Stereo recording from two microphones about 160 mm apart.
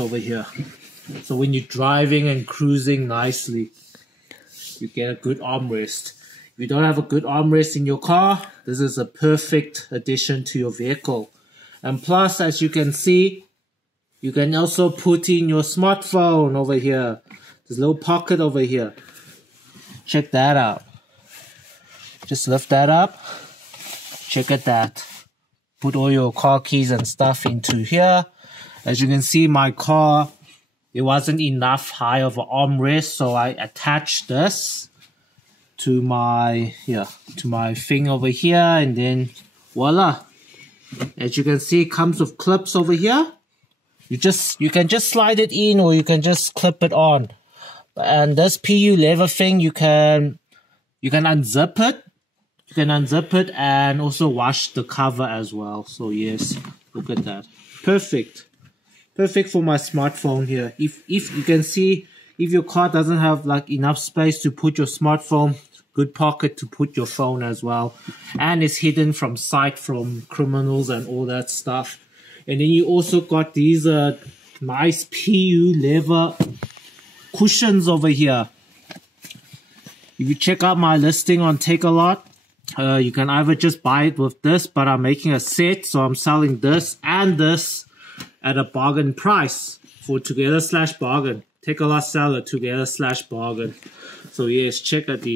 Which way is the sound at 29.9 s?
10° right (ahead or behind).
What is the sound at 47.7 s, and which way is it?
Speech, 40° right (ahead or behind).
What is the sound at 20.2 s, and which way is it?
Speech, 20° right (ahead or behind).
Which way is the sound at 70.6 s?
10° right (ahead or behind).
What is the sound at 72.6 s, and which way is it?
Speech, 10° right (ahead or behind).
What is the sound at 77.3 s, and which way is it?
Speech, 20° right (ahead or behind).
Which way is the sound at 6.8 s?
20° right (ahead or behind).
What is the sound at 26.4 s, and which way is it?
Speech, 30° right (ahead or behind).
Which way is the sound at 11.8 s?
30° right (ahead or behind).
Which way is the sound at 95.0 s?
15° right (ahead or behind).